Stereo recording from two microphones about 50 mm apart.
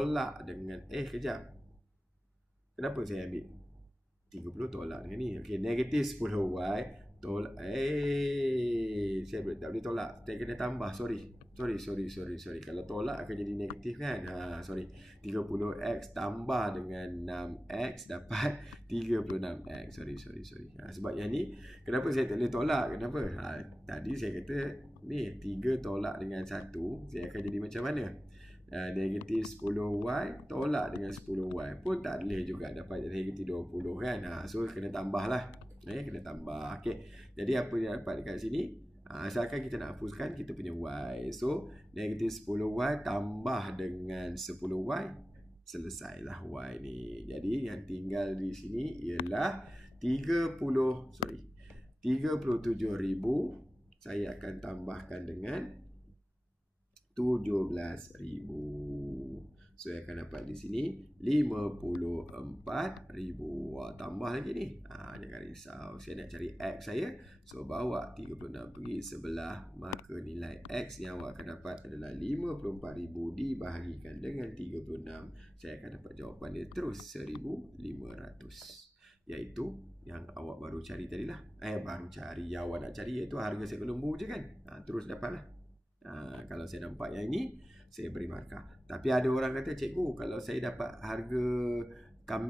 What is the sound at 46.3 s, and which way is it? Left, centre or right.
Speech, centre.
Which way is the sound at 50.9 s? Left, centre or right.
Centre.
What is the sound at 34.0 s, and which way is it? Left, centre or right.
Speech, centre.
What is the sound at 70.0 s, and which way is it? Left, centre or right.
Speech, centre.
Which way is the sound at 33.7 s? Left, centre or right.
Centre.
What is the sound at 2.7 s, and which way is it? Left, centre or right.
Speech, centre.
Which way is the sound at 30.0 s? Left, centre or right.
Centre.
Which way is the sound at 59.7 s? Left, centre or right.
Centre.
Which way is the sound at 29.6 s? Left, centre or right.
Centre.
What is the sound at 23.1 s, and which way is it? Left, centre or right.
Speech, centre.